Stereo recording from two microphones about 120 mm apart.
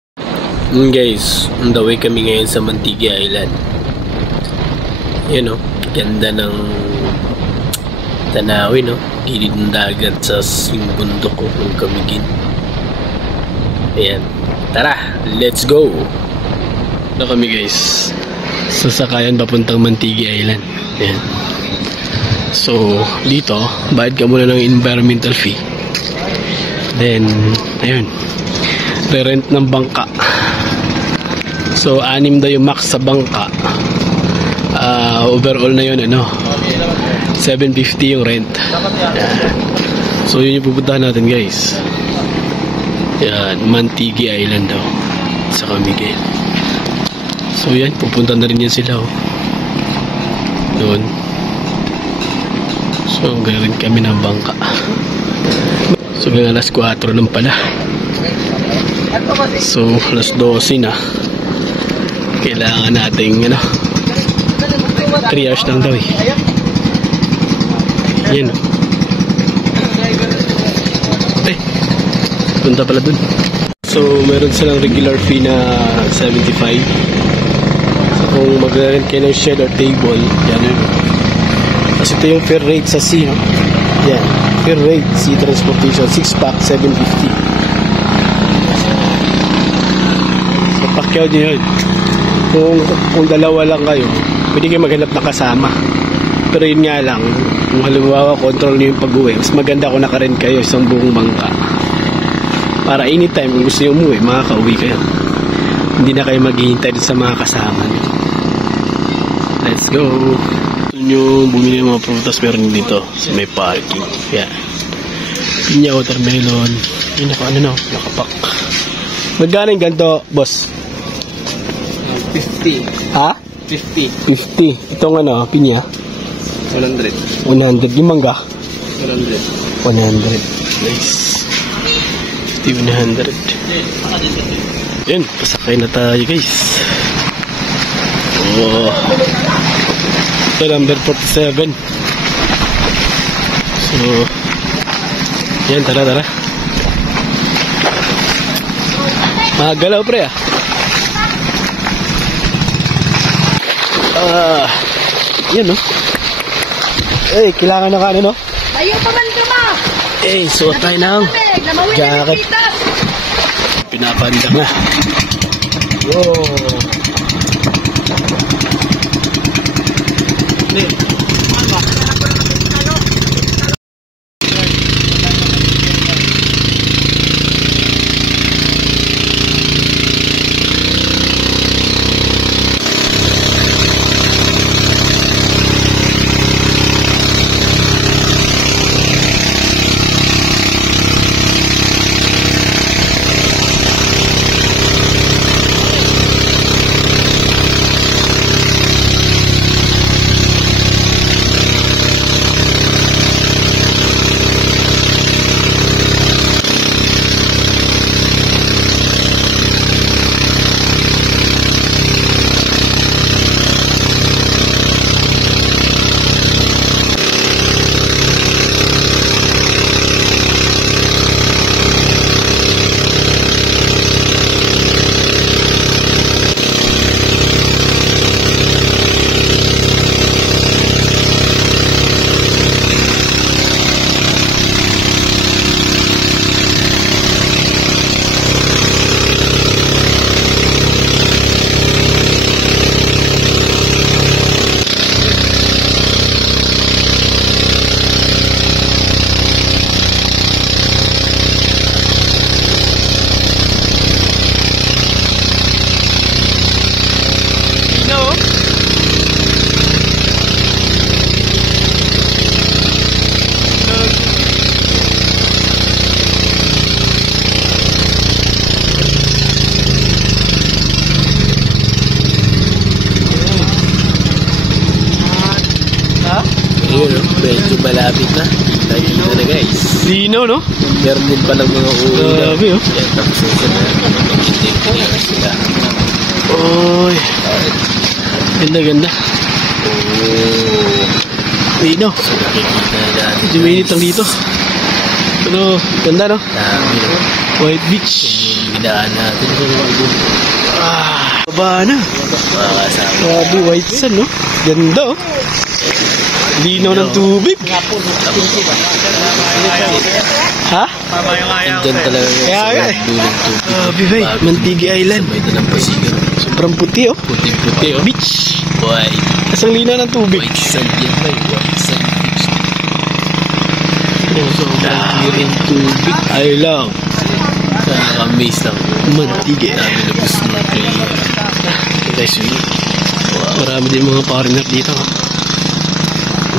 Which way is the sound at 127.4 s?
40° left (ahead or behind).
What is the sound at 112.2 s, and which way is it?
Speech, 5° right (ahead or behind).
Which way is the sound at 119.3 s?
Centre (ahead or behind).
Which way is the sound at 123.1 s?
30° left (ahead or behind).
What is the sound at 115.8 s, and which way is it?
Speech, 5° right (ahead or behind).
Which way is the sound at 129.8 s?
25° left (ahead or behind).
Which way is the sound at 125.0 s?
35° left (ahead or behind).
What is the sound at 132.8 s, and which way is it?
Speech, 10° left (ahead or behind).